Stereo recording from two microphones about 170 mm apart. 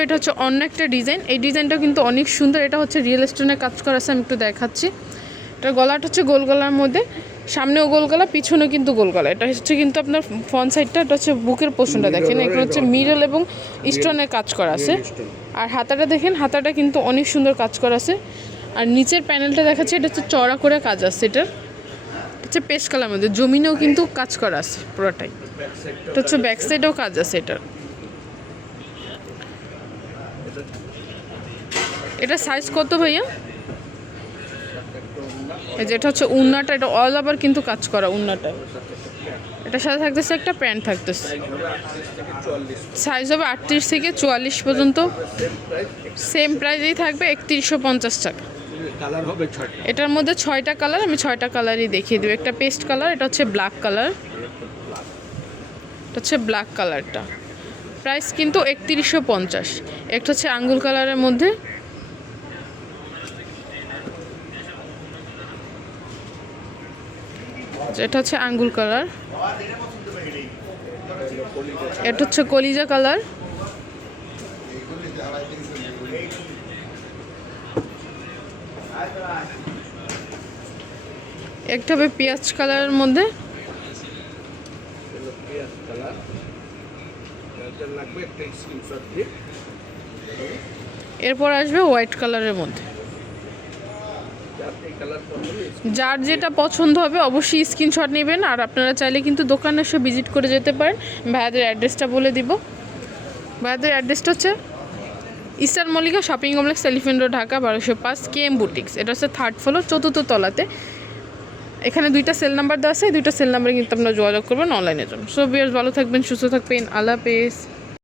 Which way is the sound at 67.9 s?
5° right (ahead or behind).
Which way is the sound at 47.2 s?
5° right (ahead or behind).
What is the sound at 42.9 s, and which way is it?
A woman's voice, centre (ahead or behind).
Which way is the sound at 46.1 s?
5° right (ahead or behind).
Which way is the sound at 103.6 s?
15° right (ahead or behind).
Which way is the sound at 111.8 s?
15° right (ahead or behind).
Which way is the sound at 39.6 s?
15° right (ahead or behind).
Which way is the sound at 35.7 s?
10° right (ahead or behind).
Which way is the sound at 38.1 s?
35° right (ahead or behind).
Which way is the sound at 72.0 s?
10° right (ahead or behind).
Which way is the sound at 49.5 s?
Centre (ahead or behind).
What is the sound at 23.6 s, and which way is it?
Speech, 20° right (ahead or behind).